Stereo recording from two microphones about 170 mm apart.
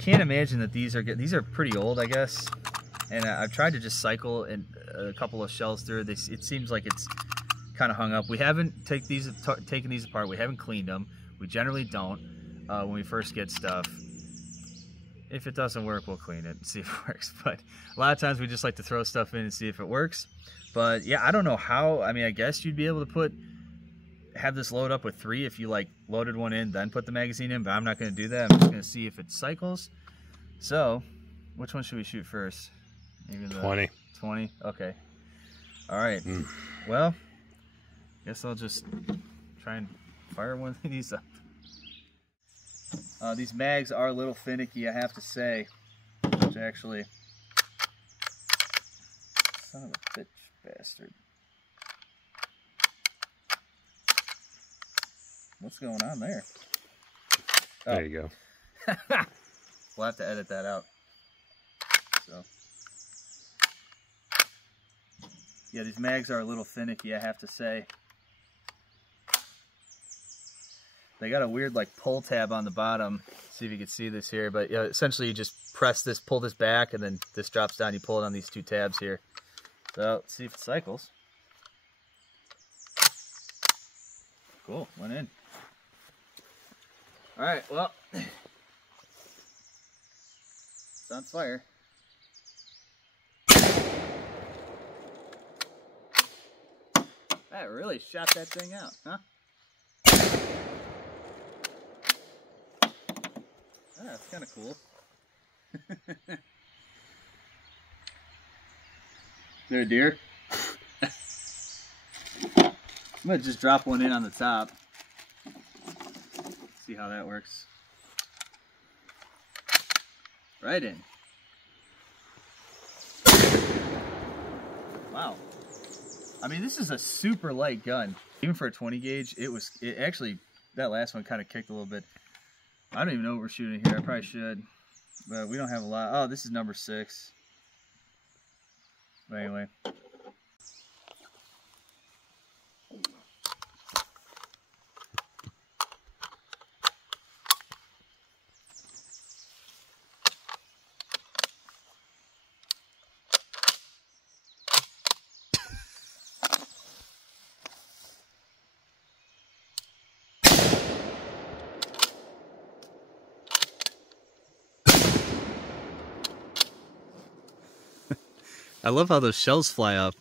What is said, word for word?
can't imagine that these are these are pretty old, I guess. And I've tried to just cycle in a couple of shells through. They, it seems like it's kind of hung up. We haven't take these taken these apart. We haven't cleaned them. We generally don't uh, when we first get stuff. If it doesn't work, we'll clean it and see if it works. But a lot of times we just like to throw stuff in and see if it works. But yeah, I don't know how. I mean, I guess you'd be able to put have this load up with three if you like loaded one in, then put the magazine in. But I'm not going to do that. I'm just going to see if it cycles. So, which one should we shoot first? Maybe the twenty. twenty. Okay. All right. Mm. Well, guess I'll just try and fire one of these up. Uh, these mags are a little finicky, I have to say. Which actually, son of a bitch bastard. What's going on there? Oh. There you go. We'll have to edit that out. So. Yeah, these mags are a little finicky, I have to say. They got a weird like pull tab on the bottom. Let's see if you can see this here, but yeah, essentially you just press this, pull this back, and then this drops down. You pull it on these two tabs here. So let's see if it cycles. Cool, went in. All right, well, it's on fire. That really shot that thing out, huh? Ah, that's kind of cool. Is there a deer? I'm gonna just drop one in on the top. See how that works. Right in. Wow. I mean, this is a super light gun. Even for a twenty gauge, it was, it actually, that last one kind of kicked a little bit. I don't even know what we're shooting here. I probably should, but we don't have a lot. Oh, this is number six. But anyway. I love how those shells fly up.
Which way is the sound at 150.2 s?
15° left (ahead or behind).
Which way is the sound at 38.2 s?
10° left (ahead or behind).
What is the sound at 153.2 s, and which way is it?
Cap gun, 5° left (ahead or behind).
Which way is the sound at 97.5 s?
10° left (ahead or behind).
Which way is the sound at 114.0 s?
10° right (ahead or behind).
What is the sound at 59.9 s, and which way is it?
Cricket, 5° left (ahead or behind).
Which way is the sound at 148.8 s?
45° right (ahead or behind).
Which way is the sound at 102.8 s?
10° left (ahead or behind).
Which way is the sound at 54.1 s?
5° left (ahead or behind).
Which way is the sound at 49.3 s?
10° left (ahead or behind).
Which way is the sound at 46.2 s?
15° left (ahead or behind).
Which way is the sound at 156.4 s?
20° left (ahead or behind).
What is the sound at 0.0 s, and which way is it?
Speech, centre (ahead or behind).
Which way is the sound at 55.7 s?
10° left (ahead or behind).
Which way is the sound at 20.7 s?
5° right (ahead or behind).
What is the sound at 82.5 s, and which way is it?
Camera, 5° left (ahead or behind).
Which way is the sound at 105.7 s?
60° right (ahead or behind).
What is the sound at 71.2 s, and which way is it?
Speech, 10° left (ahead or behind).